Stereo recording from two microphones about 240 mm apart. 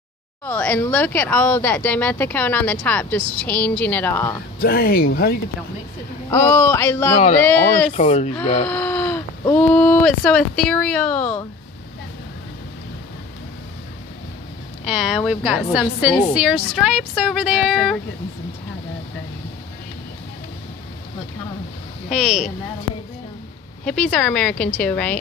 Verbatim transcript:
And look at all of that dimethicone on the top, just changing it all. Dang, how you get? Don't mix it together. Oh, I love no, this. The orange color he's got. Oh, it's so ethereal. And we've got some sincere cool. stripes over there. So we're getting some tie-dye thing. Look, kind of. Hey, hippies are American too, right?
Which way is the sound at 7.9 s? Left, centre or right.
Left.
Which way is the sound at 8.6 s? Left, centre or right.
Centre.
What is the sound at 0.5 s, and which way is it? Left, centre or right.
Speech, centre.